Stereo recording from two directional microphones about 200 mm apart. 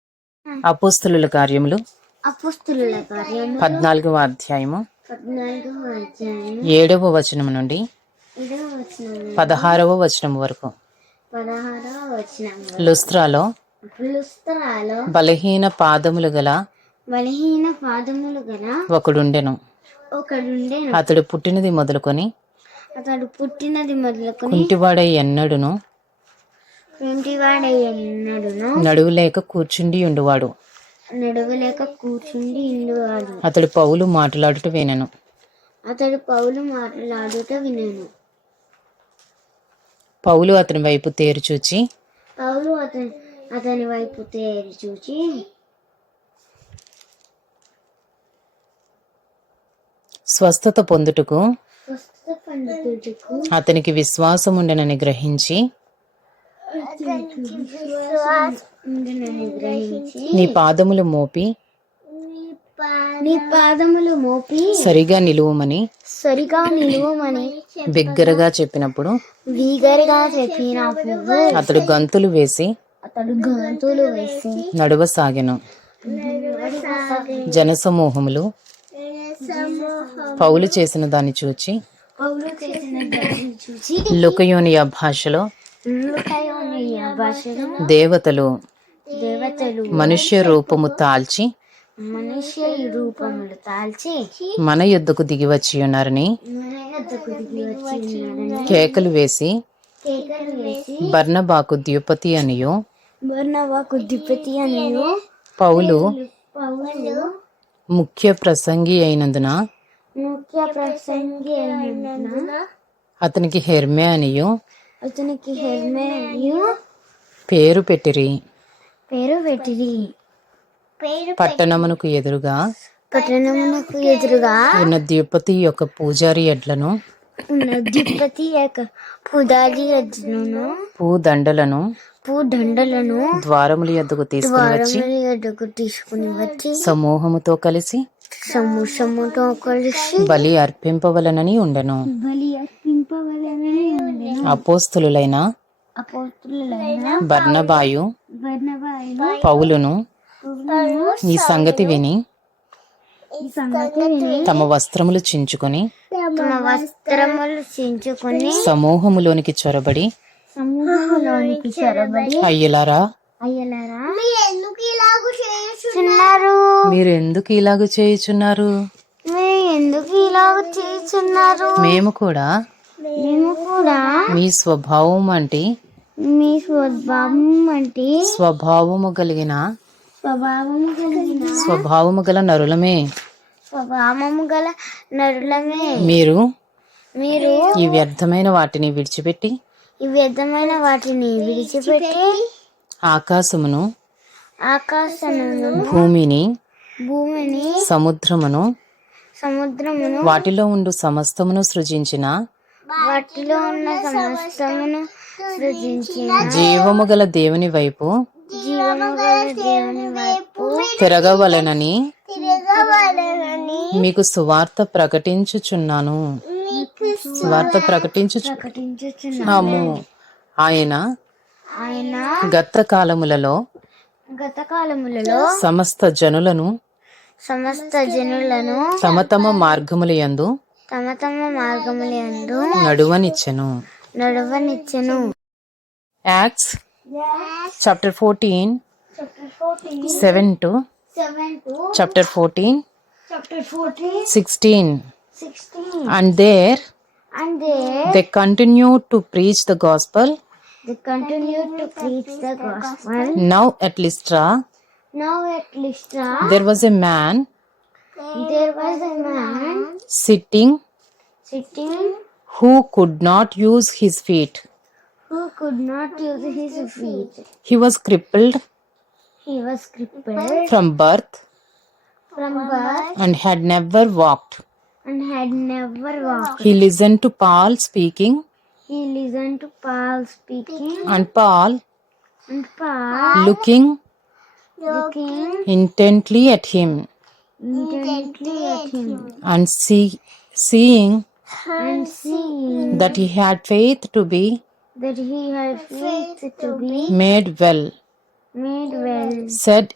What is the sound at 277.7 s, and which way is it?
A woman's voice, 40° right (ahead or behind).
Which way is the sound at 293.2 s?
25° right (ahead or behind).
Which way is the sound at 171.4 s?
Centre (ahead or behind).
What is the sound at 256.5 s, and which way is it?
Speech, 25° right (ahead or behind).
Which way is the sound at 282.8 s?
5° left (ahead or behind).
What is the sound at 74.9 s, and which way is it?
Speech, 20° right (ahead or behind).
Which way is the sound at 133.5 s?
10° right (ahead or behind).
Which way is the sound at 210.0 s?
15° left (ahead or behind).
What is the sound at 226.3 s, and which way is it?
Speech, 20° right (ahead or behind).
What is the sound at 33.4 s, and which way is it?
Speech, 30° right (ahead or behind).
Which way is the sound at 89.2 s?
15° left (ahead or behind).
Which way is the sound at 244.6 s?
25° right (ahead or behind).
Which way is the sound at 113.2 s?
20° right (ahead or behind).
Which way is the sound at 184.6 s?
Centre (ahead or behind).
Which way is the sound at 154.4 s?
30° right (ahead or behind).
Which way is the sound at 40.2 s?
30° right (ahead or behind).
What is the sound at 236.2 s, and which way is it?
Speech, 15° left (ahead or behind).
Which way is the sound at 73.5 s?
5° right (ahead or behind).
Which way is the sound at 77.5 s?
20° right (ahead or behind).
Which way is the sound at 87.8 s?
Centre (ahead or behind).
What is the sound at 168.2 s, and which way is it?
A child's voice, centre (ahead or behind).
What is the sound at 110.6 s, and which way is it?
A child's voice, 35° right (ahead or behind).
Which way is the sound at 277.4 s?
25° right (ahead or behind).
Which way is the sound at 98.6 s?
20° right (ahead or behind).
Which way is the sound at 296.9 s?
25° right (ahead or behind).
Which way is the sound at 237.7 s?
15° left (ahead or behind).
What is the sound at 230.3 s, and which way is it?
Speech, 5° right (ahead or behind).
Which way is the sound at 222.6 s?
20° right (ahead or behind).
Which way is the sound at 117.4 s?
25° right (ahead or behind).